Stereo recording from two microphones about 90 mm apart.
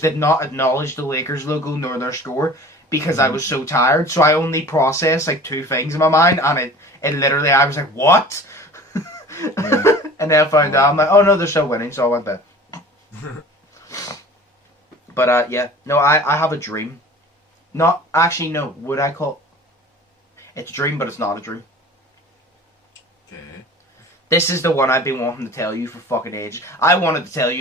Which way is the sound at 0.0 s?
30° left (ahead or behind).